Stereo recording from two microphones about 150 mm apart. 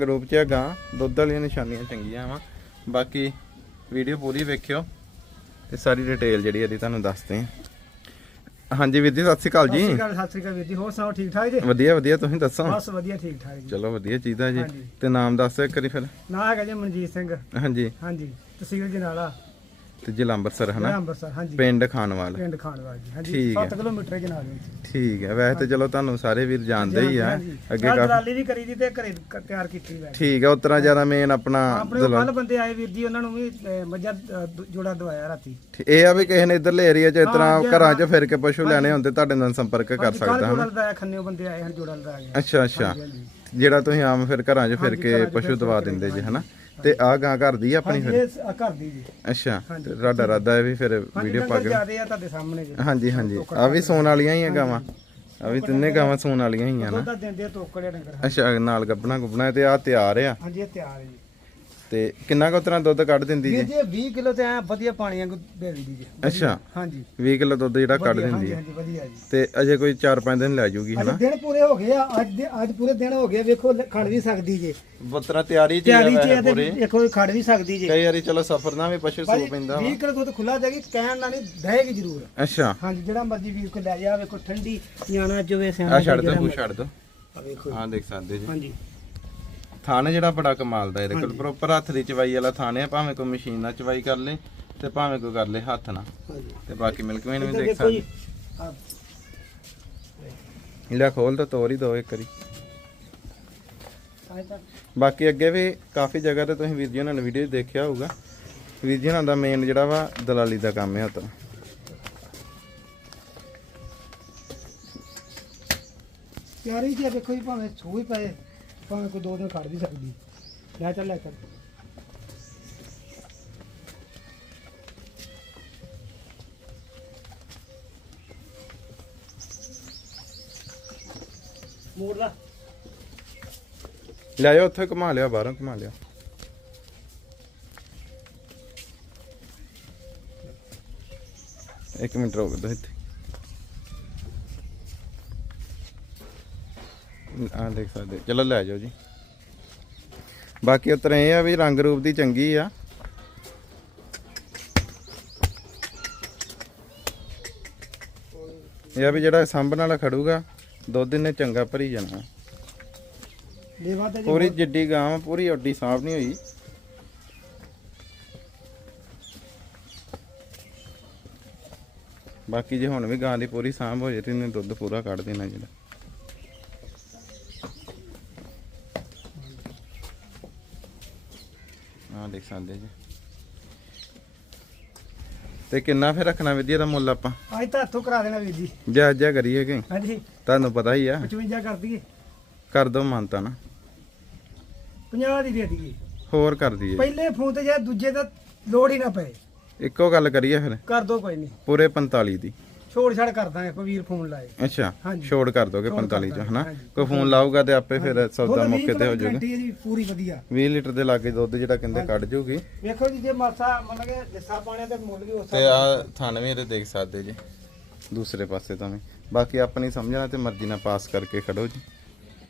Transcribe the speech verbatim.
Group च गां दुध वाली निशानियां चंगियां वा। बाकी वीडियो पूरी वेखियो ते सारी डिटेल जी तुहानूं दसदे हैं। हाँ जी वीर जी सत श्री अकाल जी। सत श्री अकाल वीर जी, होर सुणाओ ठीक ठाक जी? वधिया वधिया, तुसीं दसो? बस वधिया ठीक ठाक जी। चलो वधिया चीज़ है जी। ते नाम दस एक बारी फिर। नाम है जी मनजीत सिंह। हाँ जी हाँ जी, तहसील जनाला ते जिला अंबरसर है ना? अंबरसर हाँ जी। पिंड खानवाल। पिंड खानवाल जी हाँ जी। ठीक है, सात किलोमीटर जनाले। ठीक है, वैसे तो चलो तुहानूं सारे वीर जानते ही है। अगे दलाली भी करी दी ते घरे तैयार कीती है। ठीक है, उतरा ज्यादा मेन अपना कल बंदे आए वीर जी, उन्हां नूं भी मੱਝਾਂ जोड़ा दवाया राती। ਇਹ ਆ ਵੀ ਕਿਸੇ ਨੇ ਇਧਰਲੇ ਏਰੀਆ 'ਚ ਇਸ ਤਰ੍ਹਾਂ ਘਰਾਂ 'ਚ ਫਿਰ ਕੇ ਪਸ਼ੂ ਲੈਣੇ ਹੁੰਦੇ ਤੁਹਾਡੇ ਨਾਲ ਸੰਪਰਕ ਕਰ ਸਕਦਾ ਹੈ। ਜੋੜਾ ਦਾ ਖੰਨੇ ਬੰਦੇ ਆਏ ਹਨ, ਜੋੜਾ ਦਾ ਆ। ਅੱਛਾ ਅੱਛਾ, ਜਿਹੜਾ ਤੁਸੀਂ ਆਮ ਫਿਰ ਘਰਾਂ 'ਚ ਫਿਰ ਕੇ ਪਸ਼ੂ ਦਵਾ ਦਿੰਦੇ ਜੀ ਹਨਾ। ਤੇ ਆ ਗਾਂ ਘਰ ਦੀ ਆਪਣੀ ਫਿਰ? ਇਹ ਘਰ ਦੀ ਜੀ। ਅੱਛਾ, ਤੇ ਰਾਡਾ ਰਾਦਾ ਇਹ ਵੀ ਫਿਰ ਵੀਡੀਓ ਪਾ ਕੇ ਜਿਆਦੇ ਆ ਤੁਹਾਡੇ ਸਾਹਮਣੇ ਜੀ। ਹਾਂਜੀ ਹਾਂਜੀ, ਆ ਵੀ ਸੌਣ ਵਾਲੀਆਂ ਹੀ ਆ ਗਾਵਾਂ, ਆ ਵੀ ਤਿੰਨੇ ਗਾਵਾਂ ਸੌਣ ਵਾਲੀਆਂ ਹੀ ਆ ਨਾ? ਦੁੱਧ ਦਿੰਦੇ ਤੋਕੜੇ ਡੰਗਰ। ਅੱਛਾ, ਨਾਲ ਗੱਬਣਾ ਗੁੱਬਣਾ ਤੇ ਆ ਤਿਆਰ ਆ? ਹਾਂਜੀ ਇਹ ਤਿਆਰ ਹੈ ਜੀ। ਤੇ ਕਿੰਨਾ ਕੁ ਤਰ੍ਹਾਂ ਦੁੱਧ ਕੱਢ ਦਿੰਦੀ ਜੀ? ਜੀ ਵੀਹ ਕਿਲੋ ਤੇ ਐ ਵਧੀਆ ਪਾਣੀ ਵਾਂਗੂ ਦੇ ਦਿੰਦੀ ਜੀ। ਅੱਛਾ ਹਾਂਜੀ, ਵੀਹ ਕਿਲੋ ਦੁੱਧ ਜਿਹੜਾ ਕੱਢ ਦਿੰਦੀ ਹੈ। ਹਾਂਜੀ ਵਧੀਆ ਜੀ। ਤੇ ਅਜੇ ਕੋਈ ਚਾਰ ਪੰਜ ਦਿਨ ਲੈ ਜੂਗੀ ਹੈ ਨਾ? ਦਿਨ ਪੂਰੇ ਹੋ ਗਏ ਆ, ਅੱਜ ਦੇ ਅੱਜ ਪੂਰੇ ਦਿਨ ਹੋ ਗਏ। ਵੇਖੋ ਖੜ ਵੀ ਸਕਦੀ ਜੀ, ਬਤਰਾ ਤਿਆਰੀ ਜੀ ਹੈ ਪੂਰੀ। ਦੇਖੋ ਖੜ ਵੀ ਸਕਦੀ ਜੀ। ਕਈ ਵਾਰੀ ਚਲੋ ਸਫਰ ਨਾਲ ਵੀ ਪਸ਼ੂ ਸੋ ਪੈਂਦਾ। ਵੀਹ ਕਿਲੋ ਦੁੱਧ ਖੁੱਲਾ ਜਾਏਗੀ, ਕਹਿਣ ਨਾਲ ਨਹੀਂ ਦੇਗੀ ਜ਼ਰੂਰ। ਅੱਛਾ ਹਾਂਜੀ, ਜਿਹੜਾ ਮਰਜੀ ਵੀਰ ਕੋ ਲੈ ਜਾ। ਵੇਖੋ ਠੰਡੀ ਨਿਆਣਾ ਚੋਵੇ ਸਿਆਣਾ। ਆ ਛੱਡ ਦੋ, ਛੱਡ ਦੋ। ਆ ਵੇਖੋ, ਆ ਦੇਖ ਸਕਦੇ ਜੀ। ਹਾਂਜੀ, ਥਾਣੇ ਜਿਹੜਾ ਬੜਾ ਕਮਾਲ ਦਾ, ਇਹਦੇ ਕੋਲ ਪ੍ਰੋਪਰ ਹੱਥ ਦੀ ਚਵਾਈ ਵਾਲਾ ਥਾਣੇ ਆ। ਭਾਵੇਂ ਕੋਈ ਮਸ਼ੀਨ ਨਾਲ ਚਵਾਈ ਕਰ ਲੇ ਤੇ ਭਾਵੇਂ ਕੋਈ ਕਰ ਲੇ ਹੱਥ ਨਾਲ। ਤੇ ਬਾਕੀ ਮਿਲਕਮੈਨ ਵੀ ਦੇਖ ਸਕਦੇ। ਇਹਦਾ ਖੋਲ ਤਾਂ ਤੋੜ ਹੀ ਦੋ ਇੱਕ ਵਾਰੀ। ਬਾਕੀ ਅੱਗੇ ਵੀ ਕਾਫੀ ਜਗ੍ਹਾ ਤੇ ਤੁਸੀਂ ਵੀਰ ਜੀ ਉਹਨਾਂ ਨੇ ਵੀਡੀਓ ਦੇਖਿਆ ਹੋਊਗਾ। ਵੀਰ ਜੀ ਉਹਨਾਂ ਦਾ ਮੇਨ ਜਿਹੜਾ ਵਾ ਦਲਾਲੀ ਦਾ ਕੰਮ ਹੈ। ਤਾਂ ਤਿਆਰੀ ਜੀ ਦੇਖੋ ਜੀ, ਭਾਵੇਂ ਛੂ ਹੀ ਪਏ, ਭਾਵੇਂ ਕੋਈ ਦੋ ਦਿਨ ਖੜ ਵੀ ਸਕਦੀ। ਲੈ ਚੱਲ ਲੈ ਚੱਲ। ਮੋੜ ਲਾ, ਲੈ ਜਾਓ ਉੱਥੇ ਘੁਮਾ ਲਿਆ, ਬਾਹਰੋਂ ਘੁਮਾ ਲਿਆ। ਇੱਕ ਮਿੰਟ ਰੁਕ ਦੋ ਇੱਥੇ। ਆ ਦੇਖ ਸਕਦੇ, ਚਲੋ ਲੈ ਜਾਓ ਜੀ। ਬਾਕੀ ਉਤਰ ਇਹ ਆ ਵੀ ਰੰਗ ਰੂਪ ਦੀ ਚੰਗੀ ਆ। ਇਹ ਆ ਵੀ ਜਿਹੜਾ ਸਾਂਭਣ ਵਾਲਾ ਖੜੂਗਾ ਦੁੱਧ ਇਹਨੇ ਚੰਗਾ ਭਰੀ ਜਾਣਾ। ਪੂਰੀ ਜਿੱਡੀ ਗਾਂ ਪੂਰੀ ਓਡੀ ਸਾਂਭ ਨਹੀਂ ਹੋਈ। ਬਾਕੀ ਜੇ ਹੁਣ ਵੀ ਗਾਂ ਦੀ ਪੂਰੀ ਸਾਂਭ ਹੋ ਜੇ ਤੇ ਇਹਨੇ ਦੁੱਧ ਪੂਰਾ ਕੱਢ ਦੇਣਾ ਜਿਹੜਾ। देख सकते जी। ते किन्ना फिर रखना वीर जी दा मुੱਲ ਆਪਾਂ? ਅੱਜ ਤਾਂ ਹੱਥੋਂ ਕਰਾ ਦੇਣਾ ਵੀਰ ਜੀ। ਜਾ ਜਾ ਕਰੀਏ ਕਿ? ਹਾਂਜੀ ਤੁਹਾਨੂੰ ਪਤਾ ਹੀ ਆ। ਪਚਵੰਜਾ ਕਰ ਦਈਏ? ਕਰ ਦੋ ਮੰਨਤਾ ਨਾ। ਪੰਜਾਹ ਦੀ ਦੇ ਦਈਏ। ਹੋਰ ਕਰ ਦਈਏ। ਪਹਿਲੇ ਫੋਨ ਤੇ ਜਾਂ ਦੂਜੇ ਦਾ ਲੋੜ ਹੀ ਨਾ ਪਏ। ਇੱਕੋ ਗੱਲ ਕਰੀਏ ਫਿਰ? ਕਰ ਦੋ ਕੋਈ ਨਹੀਂ। ਪੂਰੇ ਪੰਤਾਲੀ ਦੀ ਛੋੜ ਛੜ ਕਰ ਦਾਂਗੇ। ਕੋਈ ਵੀਰ ਫੋਨ ਲਾਏ। ਅੱਛਾ ਛੋੜ ਕਰ ਦੋਗੇ ਪੰਤਾਲੀ ਚ ਹਨਾ? ਕੋਈ ਫੋਨ ਲਾਊਗਾ ਤੇ ਆਪੇ ਫਿਰ ਸੌਦਾ ਮੌਕੇ ਤੇ ਹੋ ਜਾਊਗਾ। ਪੂਰੀ ਵਧੀਆ ਵੀਹ ਲੀਟਰ ਦੇ ਲਾਗੇ ਦੁੱਧ ਜਿਹੜਾ ਕਹਿੰਦੇ ਕੱਢ ਜੂਗੀ। ਵੇਖੋ ਜੀ ਜੇ ਮਾਸਾ ਮਤਲਬ ਕਿ ਲਿਸਾ ਪਾਣੇ ਤੇ ਮੁੱਲ ਵੀ ਹੋ ਸਕਦਾ। ਤੇ ਆ ਥਾਨਵੇਂ ਇਹਦੇ ਦੇਖ ਸਕਦੇ ਜੀ ਦੂਸਰੇ ਪਾਸੇ ਤਾਂ। ਬਾਕੀ ਆਪਣੀ ਸਮਝਣਾ ਤੇ ਮਰਜ਼ੀ ਨਾਲ ਪਾਸ ਕਰਕੇ ਖੜੋ ਜੀ।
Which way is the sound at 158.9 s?
10° left (ahead or behind).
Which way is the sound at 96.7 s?
Centre (ahead or behind).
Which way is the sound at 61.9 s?
15° left (ahead or behind).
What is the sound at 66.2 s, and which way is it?
A man's voice, 15° left (ahead or behind).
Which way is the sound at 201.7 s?
10° left (ahead or behind).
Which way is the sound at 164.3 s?
10° left (ahead or behind).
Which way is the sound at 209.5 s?
55° left (ahead or behind).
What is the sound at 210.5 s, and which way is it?
Speech, 10° left (ahead or behind).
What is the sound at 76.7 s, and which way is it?
Speech, 70° left (ahead or behind).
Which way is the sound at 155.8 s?
45° left (ahead or behind).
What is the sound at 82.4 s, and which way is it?
Speech, 15° left (ahead or behind).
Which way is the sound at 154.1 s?
55° left (ahead or behind).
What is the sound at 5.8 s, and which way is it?
Speech, 10° left (ahead or behind).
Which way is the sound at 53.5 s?
25° left (ahead or behind).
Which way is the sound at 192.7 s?
15° left (ahead or behind).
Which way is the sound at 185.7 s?
10° left (ahead or behind).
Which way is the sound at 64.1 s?
Centre (ahead or behind).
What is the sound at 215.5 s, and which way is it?
Speech, 35° left (ahead or behind).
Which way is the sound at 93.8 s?
20° right (ahead or behind).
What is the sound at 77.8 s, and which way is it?
Speech, 10° left (ahead or behind).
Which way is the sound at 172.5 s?
10° left (ahead or behind).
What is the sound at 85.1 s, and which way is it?
Speech, 90° left.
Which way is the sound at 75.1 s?
10° left (ahead or behind).